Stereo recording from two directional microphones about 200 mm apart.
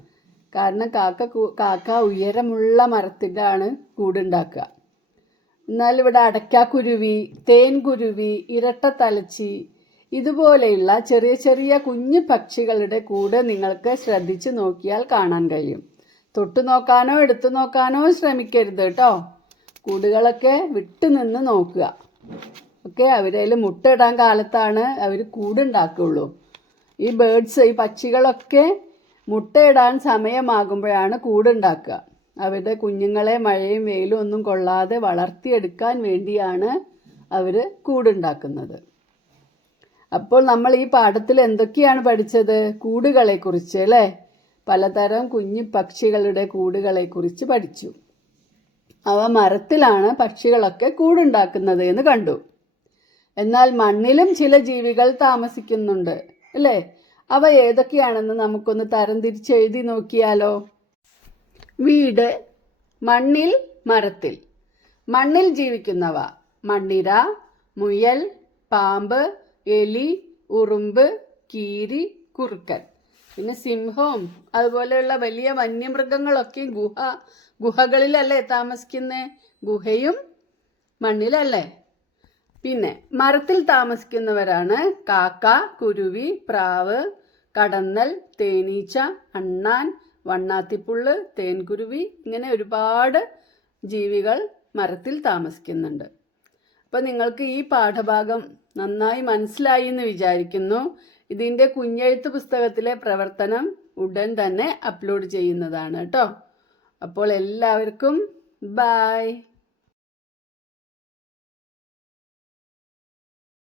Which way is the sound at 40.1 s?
20° left (ahead or behind).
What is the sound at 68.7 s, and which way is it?
A woman's voice, 20° left (ahead or behind).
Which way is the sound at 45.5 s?
15° left (ahead or behind).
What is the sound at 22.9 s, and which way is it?
Speech, 20° left (ahead or behind).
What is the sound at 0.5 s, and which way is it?
A woman's voice, 20° left (ahead or behind).